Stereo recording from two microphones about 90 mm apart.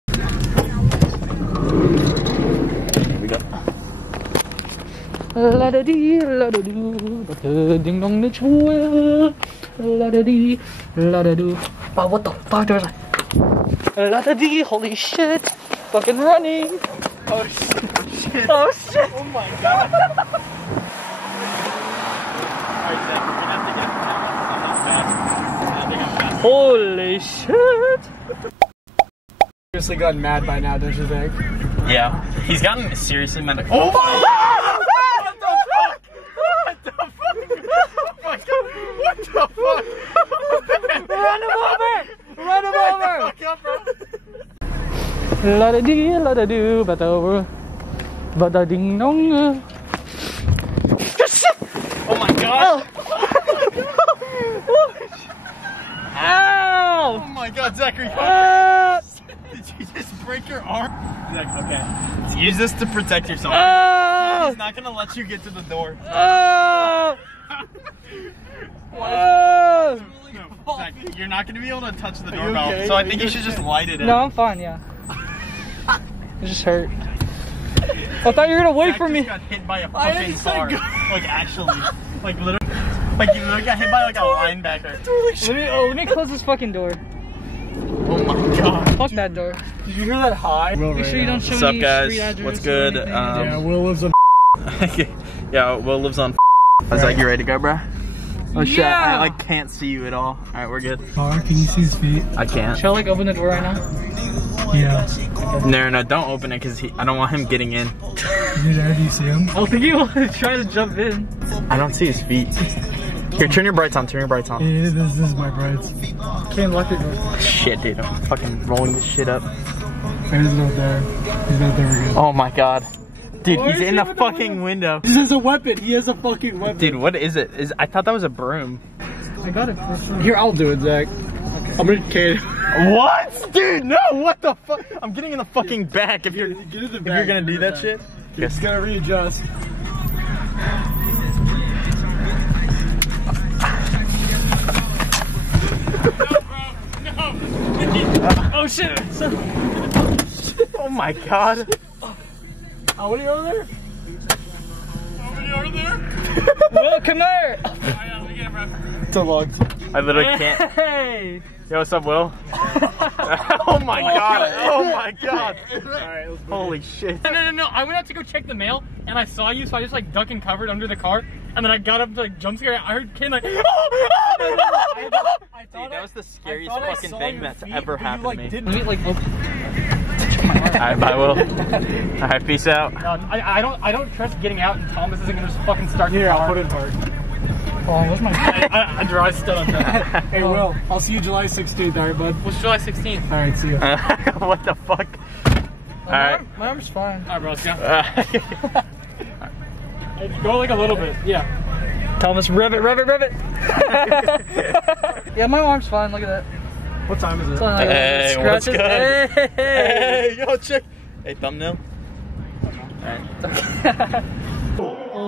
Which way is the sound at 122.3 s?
20° left (ahead or behind).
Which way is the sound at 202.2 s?
20° left (ahead or behind).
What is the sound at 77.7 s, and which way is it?
Speech, 20° right (ahead or behind).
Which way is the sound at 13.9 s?
15° right (ahead or behind).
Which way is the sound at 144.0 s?
20° right (ahead or behind).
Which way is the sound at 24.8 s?
20° right (ahead or behind).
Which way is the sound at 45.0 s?
20° right (ahead or behind).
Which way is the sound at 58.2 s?
20° right (ahead or behind).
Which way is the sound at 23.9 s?
20° left (ahead or behind).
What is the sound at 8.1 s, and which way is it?
Speech, centre (ahead or behind).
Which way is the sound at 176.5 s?
20° right (ahead or behind).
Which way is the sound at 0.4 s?
20° right (ahead or behind).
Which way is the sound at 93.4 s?
25° left (ahead or behind).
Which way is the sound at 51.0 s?
15° left (ahead or behind).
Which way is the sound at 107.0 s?
15° right (ahead or behind).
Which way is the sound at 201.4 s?
25° right (ahead or behind).